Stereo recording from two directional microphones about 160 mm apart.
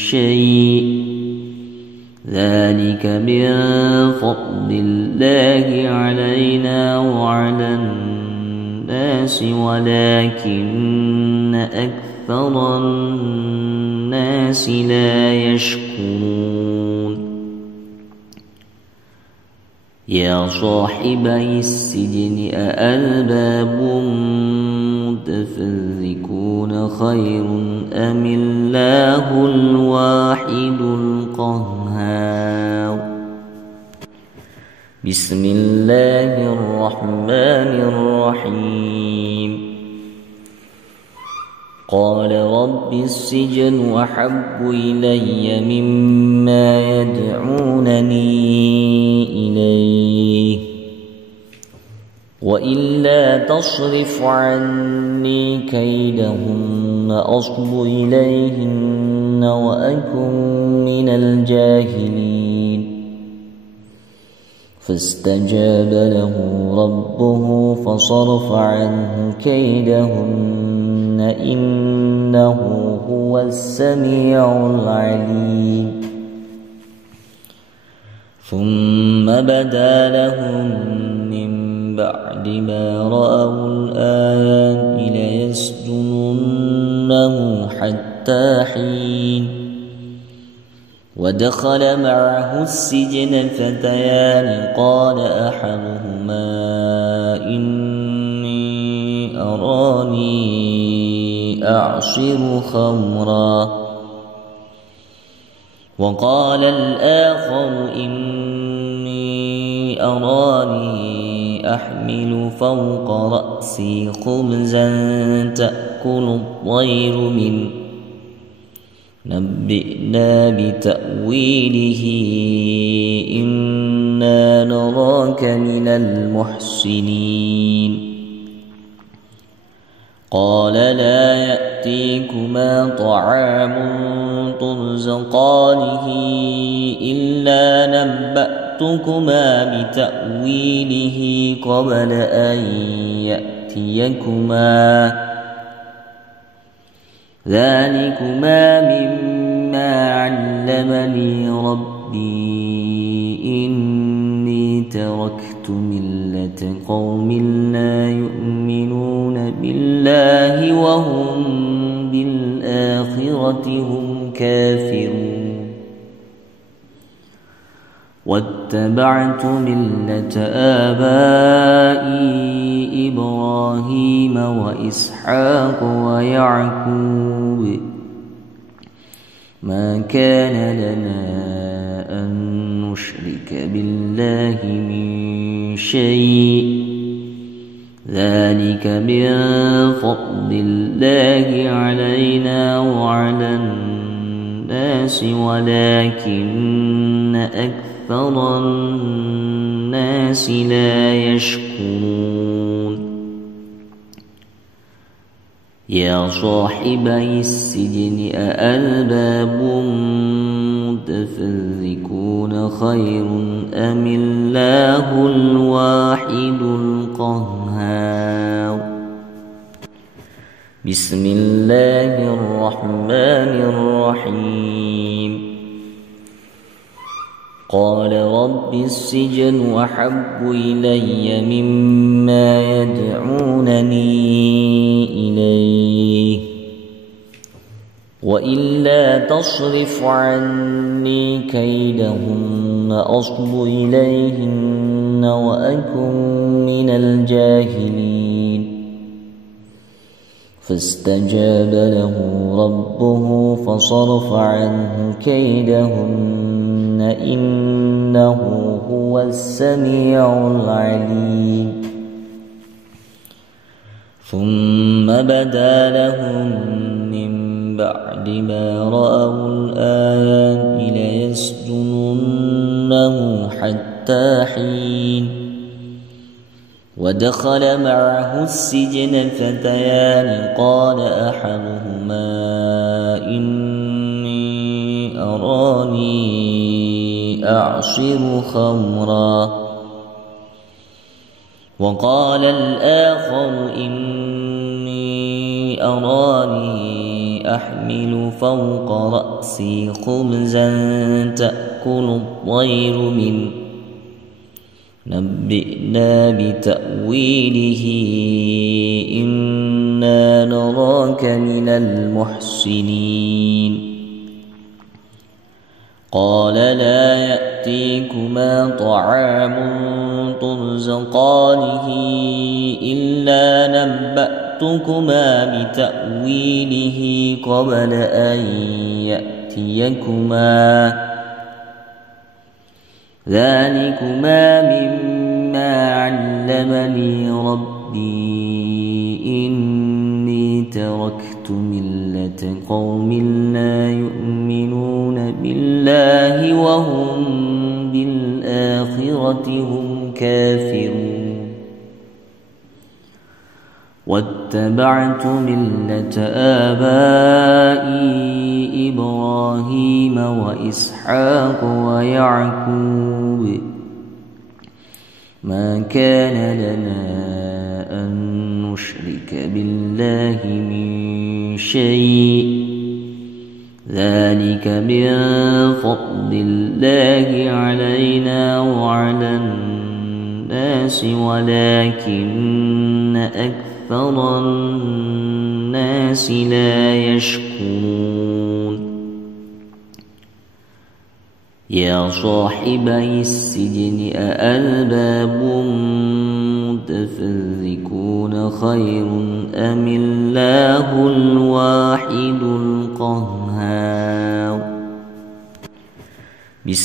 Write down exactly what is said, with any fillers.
شيء ذلك من فضل الله علينا وعلى الناس ولكن أكثر الناس لا يشكرون يا صاحبي السجن أأرباب متفرقون خير أم الله الواحد القهار بسم الله الرحمن الرحيم قال رب السجن أحب إلي مما يدعونني إليه وإلا تصرف عني كيدهن أصب إليهن وأكن من الجاهلين فاستجاب له ربه فصرف عنه كيدهن إنه هو السميع العليم ثم بدا لهم من بعد ما رأوا الآيات ليسجننه حتى حين ودخل معه السجن فتيان قال أحدهما إني أراني أعصر خمرا وقال الآخر إني أراني أحمل فوق رأسي خبزا تأكل الطير منه نبئنا بتأويله إنا نراك من المحسنين قال لا يأتيكما طعام ترزقانه إلا نبأتكما بتأويله قبل أن يأتيكما ذلكما مما علمني ربي إني تركت ملة قوم لا يؤمنون بالله وهم بالآخرة هم كافرون واتبعت ملة آبائي إبراهيم وإسحاق ويعقوب ما كان لنا أن نشرك بالله من شيء ذلك من فضل الله علينا وعلى الناس ولكن أكثر الناس لا يشكرون يا صاحبي السجن أأرباب متفرقون خير أم الله الواحد القهار بسم الله الرحمن الرحيم قال رب السجن أحب إلي مما يدعونني إليه وإلا تصرف عني كيدهن أصب إليهن وأكن من الجاهلين فاستجاب له ربه فصرف عنه كيدهن إنه هو السميع العليم ثم بدا لهم من بعد ما رأوا الآيات ليسجننه حتى حين ودخل معه السجن فتيان قال أحدهما إني أراني أعصر خمرا وقال الآخر إني أراني أحمل فوق رأسي خبزا تأكل الطير منه نبئنا بتأويله إنا نراك من المحسنين قال لا يأتيكما طعام ترزقانه إلا نبأتكما بتأويله قبل أن يأتيكما ذلكما مما علمني ربي إني تركت ملة قوم لا يؤمنون بالله وهم بالآخرة هم كافرون واتبعت ملة آبائي إبراهيم وإسحاق ويعقوب ما كان لنا أن نشرك بالله من شيء ذلك من فضل الله علينا وعلى الناس ولكن أكثر الناس لا يشكرون يا صاحبي السجن أأرباب متفرقون خير أم الله الواحد القهار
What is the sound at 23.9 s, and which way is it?
Mantra, centre (ahead or behind).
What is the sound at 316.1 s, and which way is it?
Mantra, 35° right (ahead or behind).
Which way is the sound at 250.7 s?
30° right (ahead or behind).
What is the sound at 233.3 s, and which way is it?
Mantra, 10° right (ahead or behind).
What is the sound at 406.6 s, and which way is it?
Speech, 45° right (ahead or behind).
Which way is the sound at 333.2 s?
10° right (ahead or behind).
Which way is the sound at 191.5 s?
10° right (ahead or behind).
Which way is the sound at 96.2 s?
40° right (ahead or behind).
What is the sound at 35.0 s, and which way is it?
Mantra, 45° right (ahead or behind).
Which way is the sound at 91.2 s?
35° right (ahead or behind).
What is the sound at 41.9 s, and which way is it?
Mantra, 35° right (ahead or behind).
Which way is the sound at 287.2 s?
30° right (ahead or behind).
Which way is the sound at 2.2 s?
10° right (ahead or behind).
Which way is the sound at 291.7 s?
40° right (ahead or behind).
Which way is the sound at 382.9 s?
10° right (ahead or behind).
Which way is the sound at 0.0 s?
10° right (ahead or behind).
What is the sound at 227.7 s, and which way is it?
Mantra, 40° right (ahead or behind).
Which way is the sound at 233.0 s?
25° right (ahead or behind).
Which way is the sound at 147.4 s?
10° right (ahead or behind).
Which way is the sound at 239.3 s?
25° right (ahead or behind).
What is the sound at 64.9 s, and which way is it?
Mantra, 30° right (ahead or behind).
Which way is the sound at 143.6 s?
25° right (ahead or behind).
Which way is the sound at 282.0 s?
40° right (ahead or behind).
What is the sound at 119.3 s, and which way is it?
Speech, 40° right (ahead or behind).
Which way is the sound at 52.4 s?
35° right (ahead or behind).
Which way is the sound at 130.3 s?
35° right (ahead or behind).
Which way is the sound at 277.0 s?
30° right (ahead or behind).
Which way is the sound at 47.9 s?
40° right (ahead or behind).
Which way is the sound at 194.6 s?
10° right (ahead or behind).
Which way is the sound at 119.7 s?
40° right (ahead or behind).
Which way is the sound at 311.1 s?
20° right (ahead or behind).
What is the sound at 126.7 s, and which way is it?
Mantra, 35° right (ahead or behind).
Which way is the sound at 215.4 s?
5° right (ahead or behind).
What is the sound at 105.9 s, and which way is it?
Mantra, 40° right (ahead or behind).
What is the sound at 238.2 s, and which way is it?
Mantra, 35° right (ahead or behind).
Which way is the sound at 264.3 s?
40° right (ahead or behind).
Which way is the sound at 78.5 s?
40° right (ahead or behind).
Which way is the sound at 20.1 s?
10° right (ahead or behind).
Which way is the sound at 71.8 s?
20° right (ahead or behind).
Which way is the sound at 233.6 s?
35° right (ahead or behind).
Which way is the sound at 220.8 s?
45° right (ahead or behind).